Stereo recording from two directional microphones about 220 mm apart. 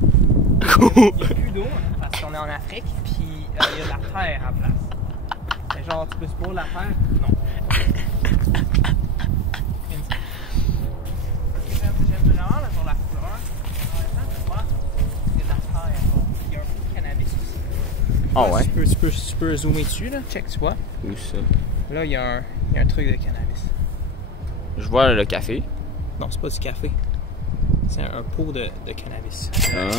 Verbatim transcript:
Il n'y a plus d'eau parce qu'on est en Afrique, puis il euh, y a de la terre en place. Mais genre, tu peux se boire de la terre? Non. J'aime vraiment là, genre la couleur. Tu vois, il y a de la terre. Bon. Il y a un peu de cannabis aussi. Ah ouais? Tu peux, tu, peux, tu peux zoomer dessus, là. Check, tu vois? Où ça? Là, il y, y a un truc de cannabis. Je vois le café. Non, c'est pas du café. C'est un, un pot de, de cannabis. Ah.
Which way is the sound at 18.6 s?
40° left (ahead or behind).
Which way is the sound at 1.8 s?
Centre (ahead or behind).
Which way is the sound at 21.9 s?
55° left (ahead or behind).